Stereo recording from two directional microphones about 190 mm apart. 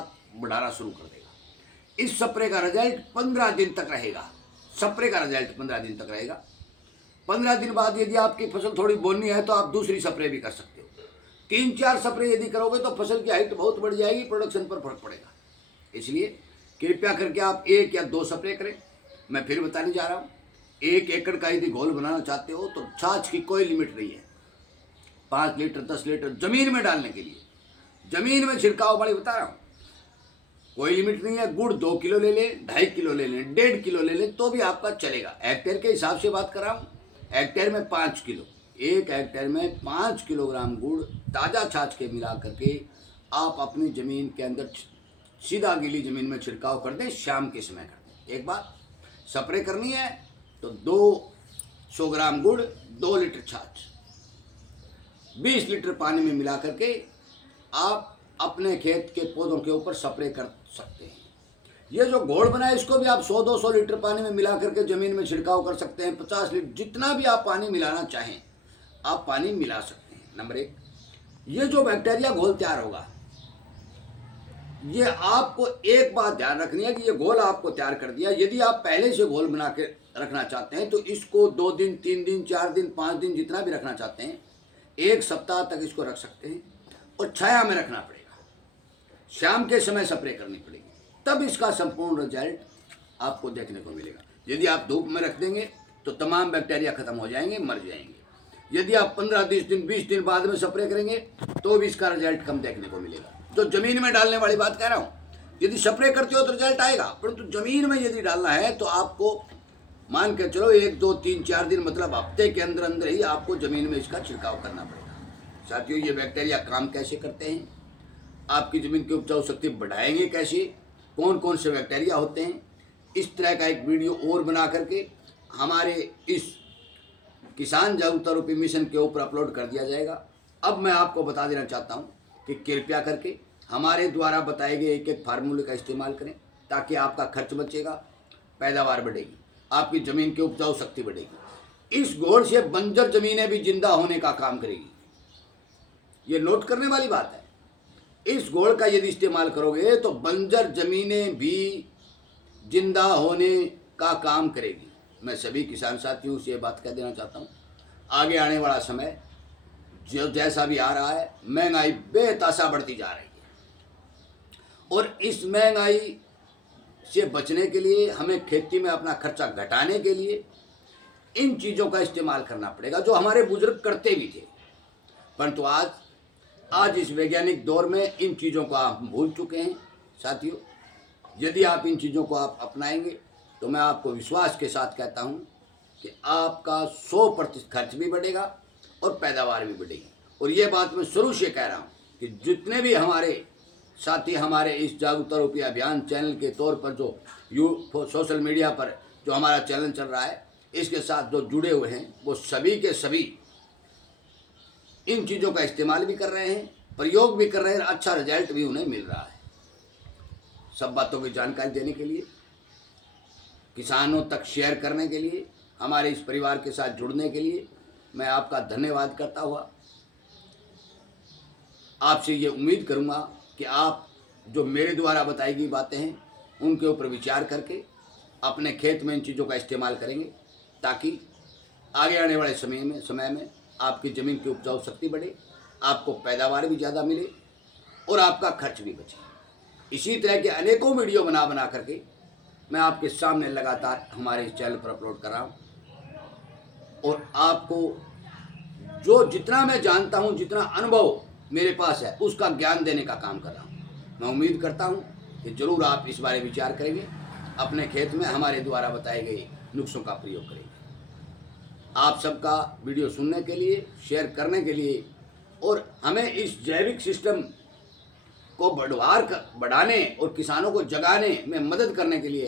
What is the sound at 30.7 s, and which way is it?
A man's voice, 10° right (ahead or behind).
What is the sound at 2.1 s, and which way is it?
A man's voice, 10° right (ahead or behind).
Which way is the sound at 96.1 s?
10° right (ahead or behind).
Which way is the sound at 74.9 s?
15° right (ahead or behind).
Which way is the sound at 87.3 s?
15° right (ahead or behind).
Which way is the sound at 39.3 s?
10° right (ahead or behind).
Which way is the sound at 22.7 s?
15° right (ahead or behind).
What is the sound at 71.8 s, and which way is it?
A man's voice, 15° right (ahead or behind).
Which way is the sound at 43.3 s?
15° right (ahead or behind).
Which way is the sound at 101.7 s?
20° right (ahead or behind).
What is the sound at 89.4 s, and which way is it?
A man's voice, 10° right (ahead or behind).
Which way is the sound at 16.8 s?
10° right (ahead or behind).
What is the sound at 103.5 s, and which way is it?
Speech, 10° right (ahead or behind).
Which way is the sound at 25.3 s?
15° right (ahead or behind).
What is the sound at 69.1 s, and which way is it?
A man's voice, 15° right (ahead or behind).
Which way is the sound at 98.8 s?
15° right (ahead or behind).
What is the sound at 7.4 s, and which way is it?
A man's voice, 10° right (ahead or behind).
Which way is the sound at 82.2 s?
15° right (ahead or behind).